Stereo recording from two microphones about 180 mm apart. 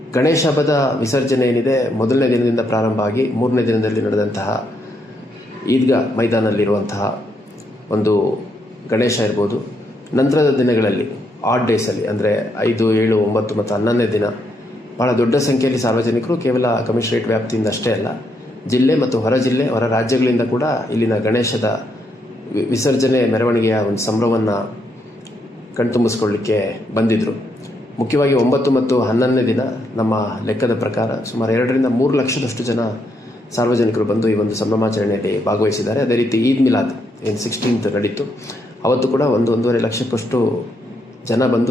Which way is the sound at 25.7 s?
15° left (ahead or behind).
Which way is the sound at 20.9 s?
15° left (ahead or behind).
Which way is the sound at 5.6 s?
15° left (ahead or behind).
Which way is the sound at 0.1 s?
15° left (ahead or behind).